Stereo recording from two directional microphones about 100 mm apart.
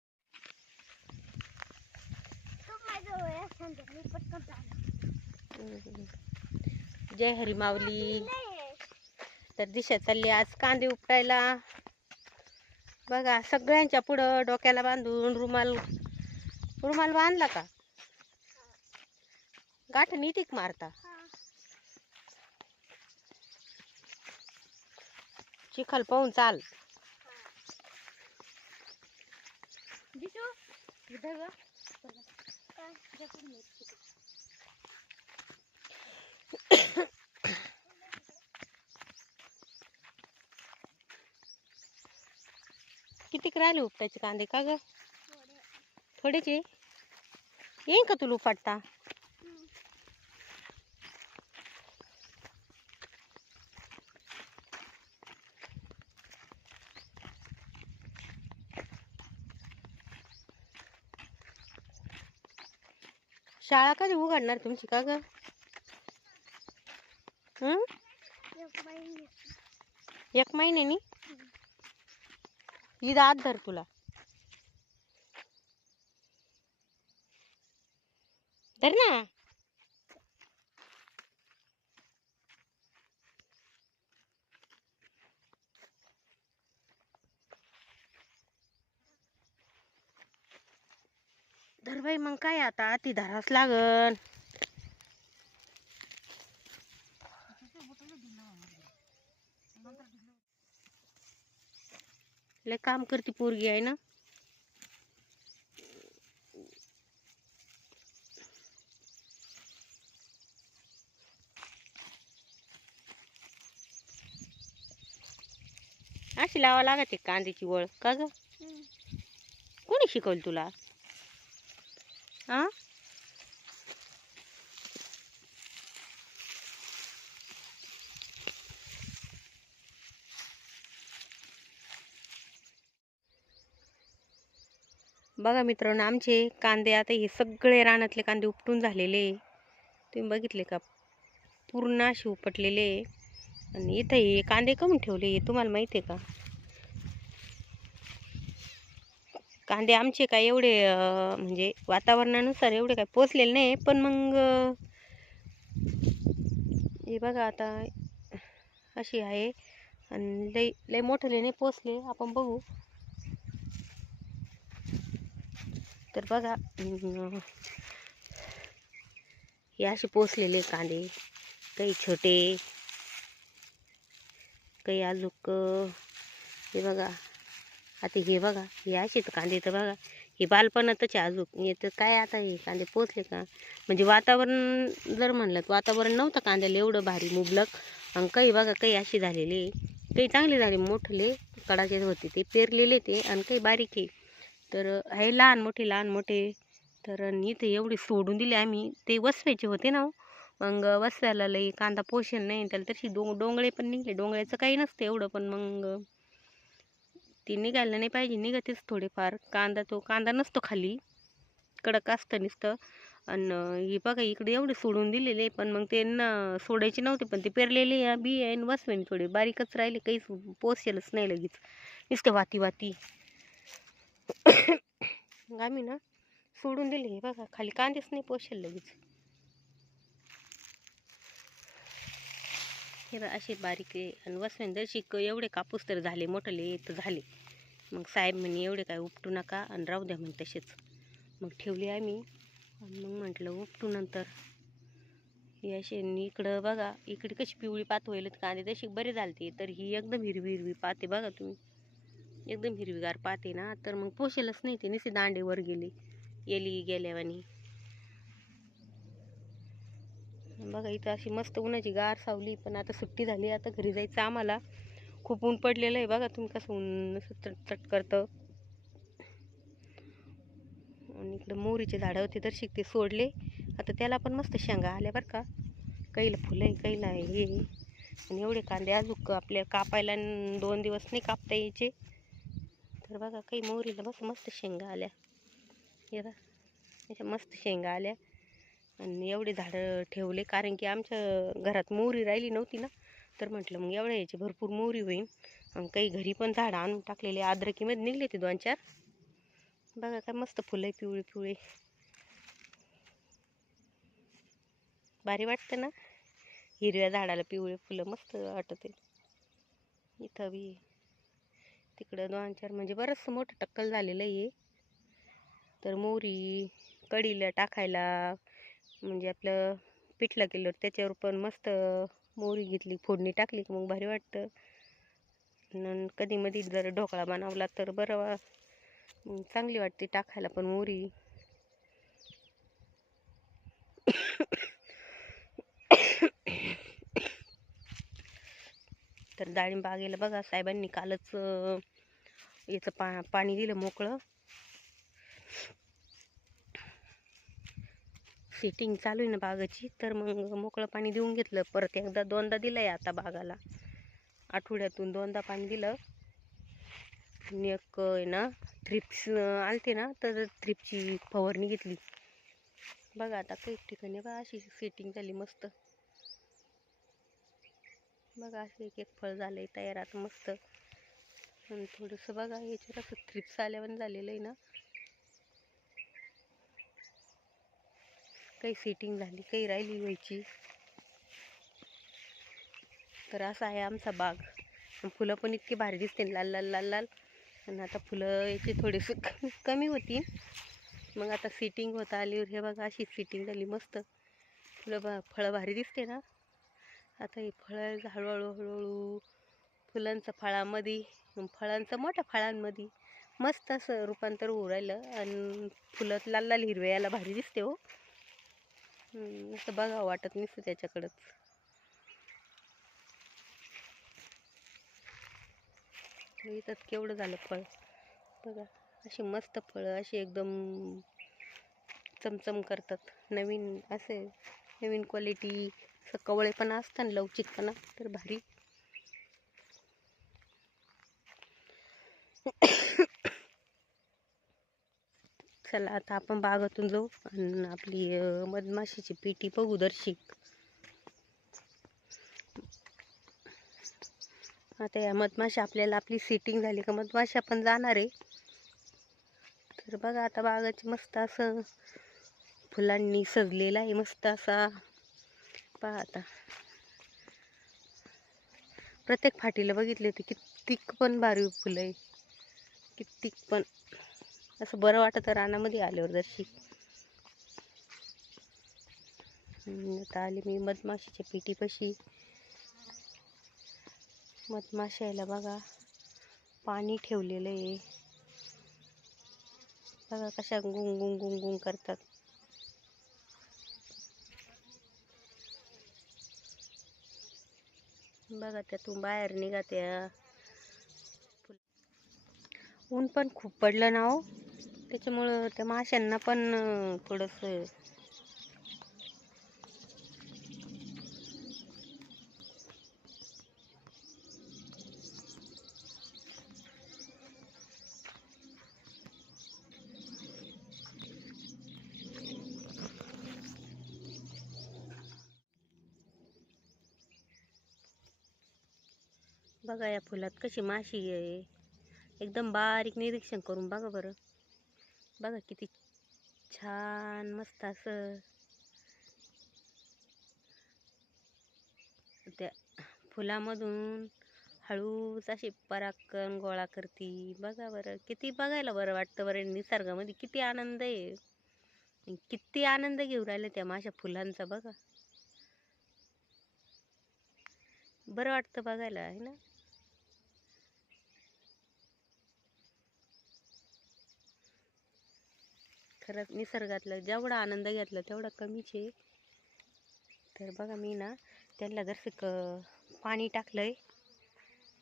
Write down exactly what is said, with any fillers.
जय हरी माऊली. तर दिशा चालली आज कांदे उपटायला. बघा सगळ्यांच्या पुढं डोक्याला बांधून रुमाल रुमाल बांधला का? गाठ नीटिक मारता. चिखल पाहून चाल. किती राहिले उपटायचे कांदे का ग? थोडेचे येईन का तुला उपटता? शाळा कधी उघडणार तुमची का ग? हम्म एक महिन्यानी. ईद आत धर तुला. धर ना. धर बाई. मग काय आता ती धरास लागन. लय काम करती पोरगी आहे ना. अशी लावा लागते कांद्याची वळ का ग? कोणी शिकवलं तुला? हा बघा मित्रांनो आमचे कांदे आता हे सगळे रानातले कांदे उपटून झालेले. तुम्ही बघितले का? पूर्ण असे उपटलेले. आणि इथं हे कांदे कमी ठेवले तुम्हाला माहिती आहे का? कांदे आमचे काय एवढे म्हणजे वातावरणानुसार एवढे काय पोचलेले नाही. पण मग हे बघा आता अशी आहे. आणि लई लई मोठे नाही पोचले. आपण बघू. तर बघा हे असे पोचलेले कांदे. काही छोटे काही अजूक. हे बघा आता हे बघा हे असेच कांदे. तर बघा हे बालपणातच अजूक. हे तर काय आता हे कांदे पोचले का? म्हणजे वातावरण जर म्हणलं तर वातावरण नव्हतं कांद्याला एवढं भारी मुबलक. आणि काही बघा काही असे झालेले. काही चांगले झाले मोठले कडाचे होते ते पेरलेले ते. आणि काही बारीक आहे. तर हे लहान मोठे लहान मोठे. तर इथे एवढे सोडून दिले आम्ही. ते वसवायचे होते ना. मग वसवायला लई कांदा पोषण नाही त्याला. तशी डोंग डोंगळे पण निघले. डोंगळ्याचं काही नसतं एवढं. पण मग ती निघायला नाही पाहिजे. निघतेच थोडेफार. कांदा तो कांदा नसतो खाली कडक असतं नुसतं. आणि हे बघा इकडे एवढे सोडून दिलेले. पण मग ते न सोडायचे नव्हते. पण ते पेरलेले बी आहे. वसवायने थोडे बारीकच राहिले. काहीच पोचेलच नाही लगेच. नुसतं वाती वाती. आम्ही ना सोडून दिले. बघा खाली कांदेच नाही पोषेल लगेच. हे बघा असे बारीक आहे. आणि वसवेन दर्शिक एवढे कापूस तर झाले मोठले तर झाले. मग साहेब म्हणे एवढे काय उपटू नका आणि राहू द्या म्हणे तसेच. मग ठेवले आम्ही. आणि मग म्हटलं उपटू नंतर. हे असे इकडं बघा इकडे कशी पिवळी पात होईल कांदे तशी बरे झालते. तर ही एकदम हिरवी हिरवी पाते बघा तुम्ही. एकदम हिरवीगार पाते ना. तर मग पोषेलच नाही ते. नुसते दांडे वर गेले येली गेल्यावानी. बघा इथं अशी मस्त उन्हाची गार सावली. पण आता सुट्टी झाली. आता घरी जायचं आम्हाला. खूप ऊन पडलेलं आहे बघा तुम्ही कसं ऊन चटचट करतं. आणि इकडं मोहरीचे झाडं होते तर शिकते सोडले. आता त्याला पण मस्त शेंगा आल्या बरं का. काहीला फुलं आहे काहीला हे. आणि एवढे कांदे अजून आपल्या कापायला दोन दिवस नाही कापता यायचे. तर बघा काही मोहरीला बस मस्त शेंगा आल्या. हे बघा अशा मस्त शेंगा आल्या. आणि एवढे झाडं ठेवले कारण की आमच्या घरात मोहरी राहिली नव्हती ना. तर म्हटलं मग एवढ्या याची भरपूर मोहरी होईल. आणि काही घरी पण झाडं आणून टाकलेले. अद्रकीमध्ये निघले ते दोन चार. बघा काय मस्त फुलं आहे, पिवळी पिवळी, भारी वाटते ना हिरव्या झाडाला पिवळे फुलं, मस्त वाटते. इथं बी तिकडं दोन चार म्हणजे बरंचसं मोठं टक्कल झालेलं आहे. तर मोहरी कढीला टाकायला म्हणजे आपलं पिठलं केलं त्याच्यावर पण मस्त मोहरी घेतली, फोडणी टाकली की मग भारी वाटतं. न कधी मधी जर ढोकळा बनवला तर बरं चांगली वाटते टाकायला पण मोहरी. तर डाळिंब बागेला बघा साहेबांनी कालच याचं पा पाणी दिलं मोकळं, सेटिंग चालू आहे ना बागाची, तर मग मोकळं पाणी देऊन घेतलं. परत एकदा दोनदा दिलं आहे आता बागाला, आठवड्यातून दोनदा पाणी दिलं. आणि एक आहे ना थ्रिप्स आलते ना, तर थ्रिपची फवारणी घेतली. बघा आता काही ठिकाणी बघा अशी सेटिंग झाली मस्त. बघा असं एक एक फळ झालं आहे तयार आता मस्त. आणि थोडंसं बघा याच्यावर असं थ्रिप्स आल्यावर झालेलं आहे ना, काही सेटिंग झाली, काही राहिली व्हायची. तर असा आहे आमचा बाग. फुलं पण इतकी भारी दिसते, लाल लाल लाल लाल. आणि आता फुलं याची थोडीशी कमी होती, मग आता सेटिंग होता आलीवर हे बघा अशी सेटिंग झाली मस्त. फुलं बा फळं भारी दिसते ना. आता हे फळं हळूहळू हळूहळू फुलांचं फळांमध्ये, फळांचं मोठ्या फळांमध्ये मस्त असं रूपांतर होऊ राहिलं. आणि फुलं लाल लाल हिरव्या याला भारी दिसते हो, असं बघावं वाटत नसतं त्याच्याकडंच. इथं केवढं झालं फळ बघा, असे मस्त फळं असे एकदम चमचम करतात. नवीन असे नवीन क्वालिटी, कवळेपणा असतं ना, लवचिकपणा, तर भारी. चला आता आपण बागातून जाऊ आणि आपली मधमाशीची पेटी बघू दर्शिक. आता या मधमाशा आपल्याला आपली सेटिंग झाली का मधमाशा पण जाणार आहे. तर बघा आता बागाची मस्त असं फुलांनी सजलेला आहे मस्त असा. पहा आता प्रत्येक फाटीला बघितले ते कितीक पण भारी फुलं आहे, कितीक पण असं बरं वाटतं रानामध्ये आल्यावर जशी. आता आले मी मधमाशीच्या पेटीपाशी. मधमाशाला बघा पाणी ठेवलेलं आहे, बघा कशा गुंग गुंग गुंग गुंग करतात. बघा त्यातून बाहेर निघत्या. ऊन पण खूप पडलं ना हो, त्याच्यामुळं त्या माशांना पण थोडंसं बघा या फुलात कशी माशी आहे, एकदम बारीक निरीक्षण करून बघा बरं. बघा किती छान मस्त असं त्या फुलामधून हळूच अशी पराक्रम गोळा करती. बघा बरं किती बघायला बरं वाटतं बरं. निसर्गामध्ये किती आनंद आहे, किती आनंद घेऊ राहिले त्या माशा फुलांचा. बघा बरं वाटतं बघायला आहे ना. खरंच निसर्गातला जेवढा आनंद घेतला तेवढा कमीच आहे. तर बघा मी ना त्यांना जसं क पाणी टाकलंय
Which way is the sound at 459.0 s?
30° left (ahead or behind).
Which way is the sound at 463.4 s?
45° left (ahead or behind).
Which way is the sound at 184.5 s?
10° left (ahead or behind).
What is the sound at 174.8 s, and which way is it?
Speech, 15° left (ahead or behind).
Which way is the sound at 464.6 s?
50° left (ahead or behind).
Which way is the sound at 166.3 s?
5° left (ahead or behind).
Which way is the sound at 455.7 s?
10° left (ahead or behind).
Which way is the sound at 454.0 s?
65° left (ahead or behind).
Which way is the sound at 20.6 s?
35° left (ahead or behind).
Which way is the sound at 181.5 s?
25° left (ahead or behind).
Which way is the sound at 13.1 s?
35° left (ahead or behind).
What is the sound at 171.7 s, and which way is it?
Speech, 25° left (ahead or behind).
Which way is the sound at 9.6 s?
40° left (ahead or behind).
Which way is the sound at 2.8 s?
10° right (ahead or behind).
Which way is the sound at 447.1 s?
30° left (ahead or behind).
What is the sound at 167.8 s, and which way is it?
Horse, 10° left (ahead or behind).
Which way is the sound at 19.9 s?
45° left (ahead or behind).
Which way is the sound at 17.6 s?
5° left (ahead or behind).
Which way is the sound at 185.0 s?
35° left (ahead or behind).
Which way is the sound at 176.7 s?
35° left (ahead or behind).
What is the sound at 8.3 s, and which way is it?
Walk, 10° left (ahead or behind).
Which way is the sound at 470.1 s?
25° left (ahead or behind).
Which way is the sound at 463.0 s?
20° left (ahead or behind).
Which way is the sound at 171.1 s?
55° left (ahead or behind).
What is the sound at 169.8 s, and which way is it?
Speech, 25° left (ahead or behind).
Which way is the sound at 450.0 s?
30° left (ahead or behind).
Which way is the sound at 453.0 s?
50° left (ahead or behind).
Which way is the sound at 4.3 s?
5° left (ahead or behind).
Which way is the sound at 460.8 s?
20° left (ahead or behind).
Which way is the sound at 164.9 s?
5° left (ahead or behind).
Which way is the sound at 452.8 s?
35° left (ahead or behind).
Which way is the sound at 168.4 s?
5° right (ahead or behind).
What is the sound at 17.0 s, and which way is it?
Speech, 35° left (ahead or behind).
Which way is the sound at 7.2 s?
50° left (ahead or behind).